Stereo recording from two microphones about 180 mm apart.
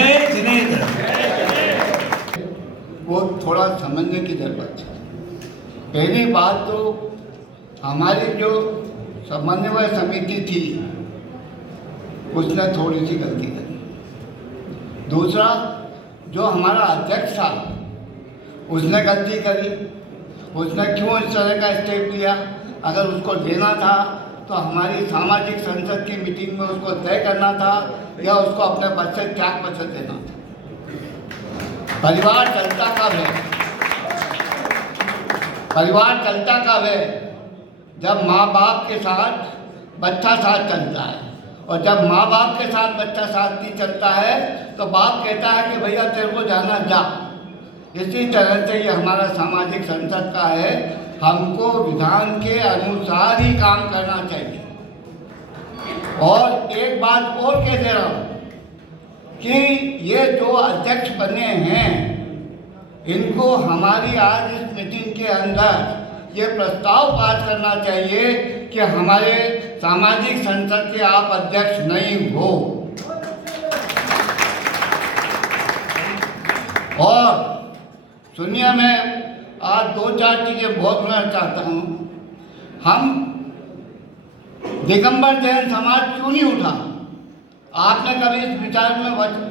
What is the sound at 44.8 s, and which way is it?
A man's voice, 30° left (ahead or behind).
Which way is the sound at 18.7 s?
30° left (ahead or behind).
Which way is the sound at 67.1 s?
30° left (ahead or behind).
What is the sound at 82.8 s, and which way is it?
A man's voice, 30° left (ahead or behind).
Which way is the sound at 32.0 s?
30° left (ahead or behind).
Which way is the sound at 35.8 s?
30° left (ahead or behind).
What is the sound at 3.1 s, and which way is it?
A man's voice, 30° left (ahead or behind).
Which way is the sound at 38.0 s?
30° left (ahead or behind).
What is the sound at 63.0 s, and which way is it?
Speech, 30° left (ahead or behind).